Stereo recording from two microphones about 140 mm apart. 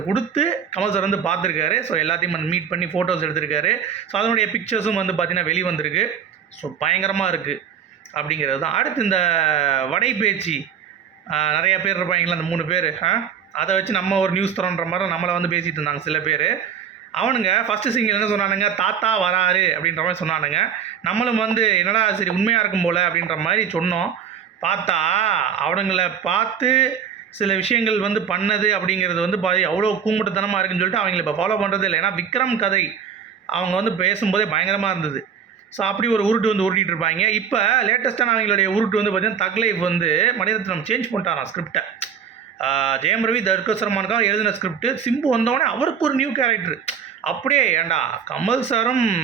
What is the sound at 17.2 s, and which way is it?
A man's voice, 50° left (ahead or behind).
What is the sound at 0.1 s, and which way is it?
A man's voice, 45° left (ahead or behind).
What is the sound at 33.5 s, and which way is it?
Speech, 50° left (ahead or behind).